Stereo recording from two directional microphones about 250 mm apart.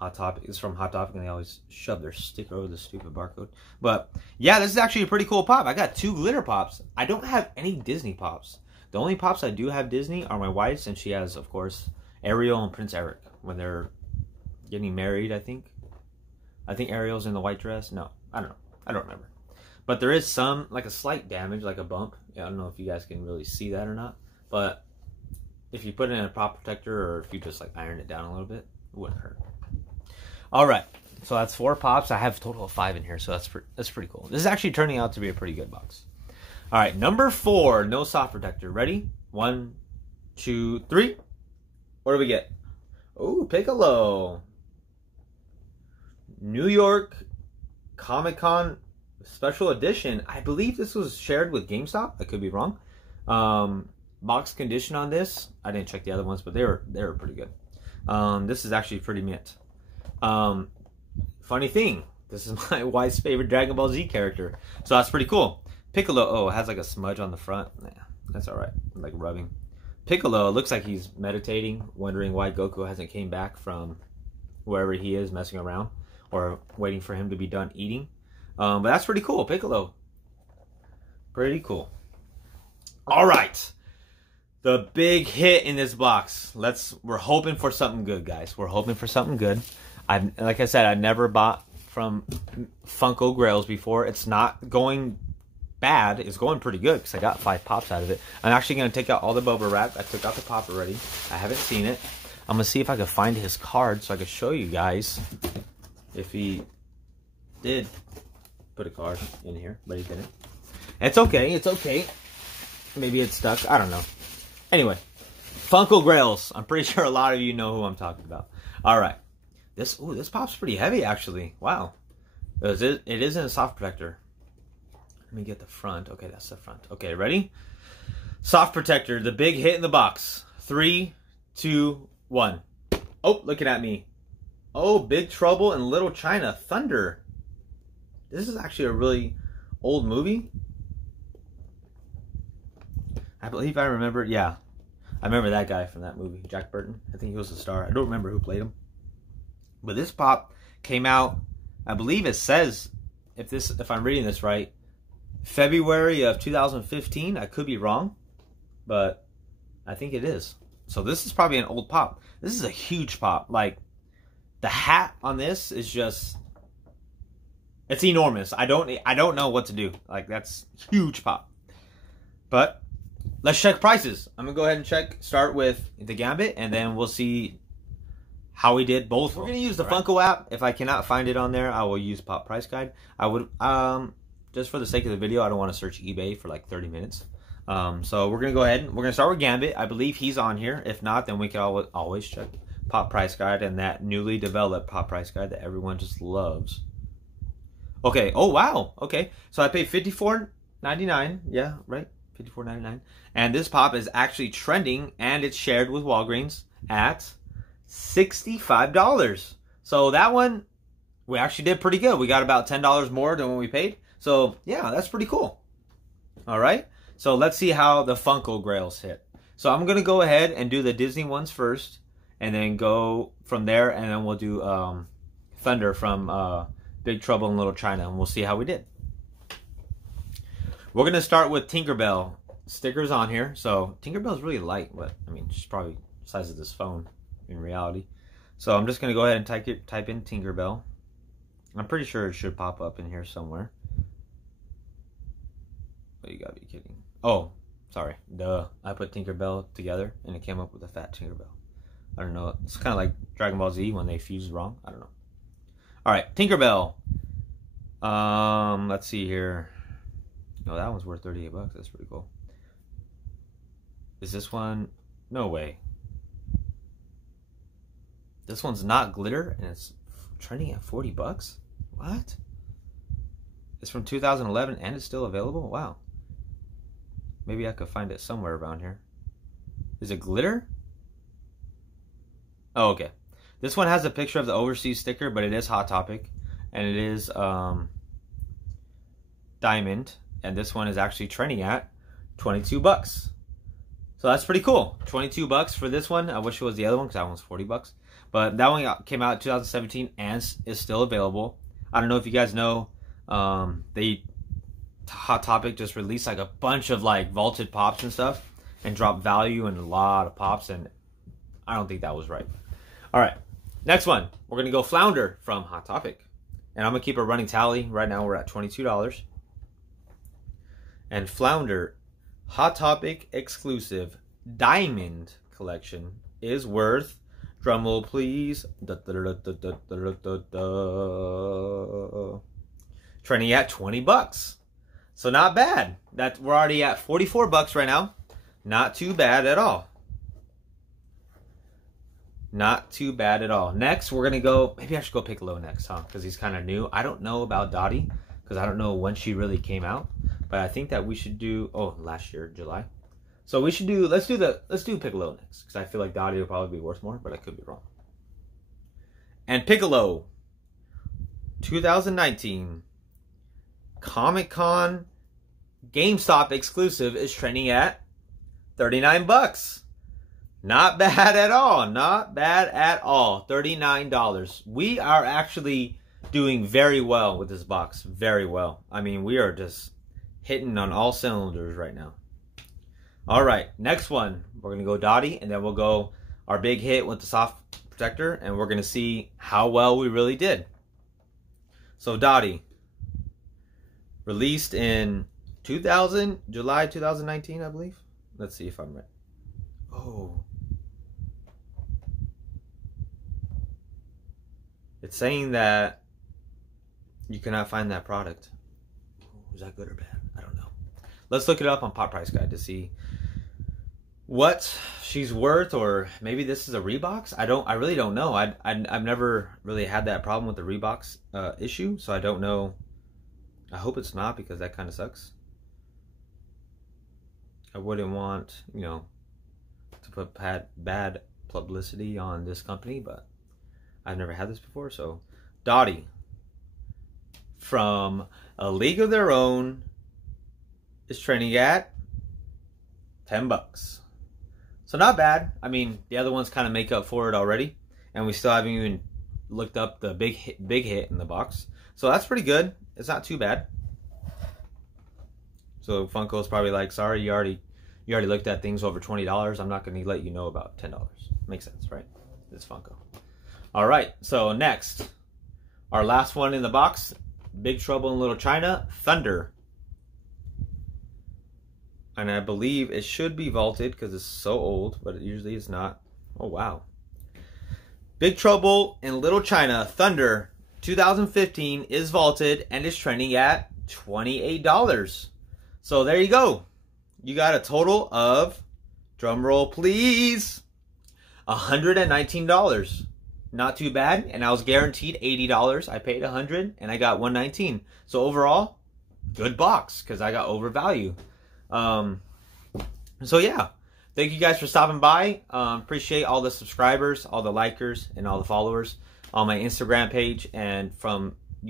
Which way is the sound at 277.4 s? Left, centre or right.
Centre.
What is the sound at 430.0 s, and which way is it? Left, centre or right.
Speech, centre.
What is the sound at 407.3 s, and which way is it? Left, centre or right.
Speech, centre.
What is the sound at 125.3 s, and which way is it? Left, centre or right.
Speech, centre.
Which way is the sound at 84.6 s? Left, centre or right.
Centre.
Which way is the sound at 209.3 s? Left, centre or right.
Centre.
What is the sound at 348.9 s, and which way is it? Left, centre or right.
Speech, centre.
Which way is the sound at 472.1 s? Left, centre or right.
Centre.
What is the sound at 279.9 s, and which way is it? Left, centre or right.
Speech, centre.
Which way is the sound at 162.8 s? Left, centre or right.
Centre.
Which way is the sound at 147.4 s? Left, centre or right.
Centre.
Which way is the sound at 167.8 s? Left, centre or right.
Centre.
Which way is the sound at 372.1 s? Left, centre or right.
Centre.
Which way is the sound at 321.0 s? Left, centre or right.
Centre.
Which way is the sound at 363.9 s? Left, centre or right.
Centre.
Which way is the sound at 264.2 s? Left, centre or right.
Centre.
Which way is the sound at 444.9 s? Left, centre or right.
Centre.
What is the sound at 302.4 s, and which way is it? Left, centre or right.
Speech, centre.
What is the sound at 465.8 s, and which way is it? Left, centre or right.
Speech, centre.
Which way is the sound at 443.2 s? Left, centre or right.
Centre.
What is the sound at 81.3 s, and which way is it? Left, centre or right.
Speech, centre.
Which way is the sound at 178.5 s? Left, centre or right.
Centre.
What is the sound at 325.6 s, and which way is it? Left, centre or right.
Speech, centre.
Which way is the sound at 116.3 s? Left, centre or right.
Centre.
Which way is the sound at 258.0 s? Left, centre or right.
Centre.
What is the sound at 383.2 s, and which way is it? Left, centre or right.
Speech, centre.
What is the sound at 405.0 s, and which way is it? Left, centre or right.
Speech, centre.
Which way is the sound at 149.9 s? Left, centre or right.
Centre.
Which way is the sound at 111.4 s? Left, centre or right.
Centre.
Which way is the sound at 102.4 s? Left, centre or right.
Centre.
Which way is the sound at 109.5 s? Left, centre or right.
Centre.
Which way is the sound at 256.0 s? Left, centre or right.
Centre.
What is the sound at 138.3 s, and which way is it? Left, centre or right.
Speech, centre.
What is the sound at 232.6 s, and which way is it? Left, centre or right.
Speech, centre.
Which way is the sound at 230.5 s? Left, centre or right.
Centre.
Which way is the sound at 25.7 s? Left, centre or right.
Centre.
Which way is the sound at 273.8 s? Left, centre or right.
Centre.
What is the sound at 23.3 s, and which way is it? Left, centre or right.
Speech, centre.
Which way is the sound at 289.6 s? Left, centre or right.
Centre.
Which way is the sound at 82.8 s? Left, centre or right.
Centre.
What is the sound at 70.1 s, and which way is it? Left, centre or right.
Speech, centre.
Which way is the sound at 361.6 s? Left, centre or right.
Centre.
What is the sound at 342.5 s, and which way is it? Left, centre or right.
Speech, centre.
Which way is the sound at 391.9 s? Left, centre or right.
Centre.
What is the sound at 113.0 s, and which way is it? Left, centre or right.
Speech, centre.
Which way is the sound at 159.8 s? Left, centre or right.
Centre.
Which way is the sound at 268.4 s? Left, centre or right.
Centre.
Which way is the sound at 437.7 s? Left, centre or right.
Centre.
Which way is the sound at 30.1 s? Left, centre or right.
Centre.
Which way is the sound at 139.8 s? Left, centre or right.
Centre.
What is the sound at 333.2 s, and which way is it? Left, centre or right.
Speech, centre.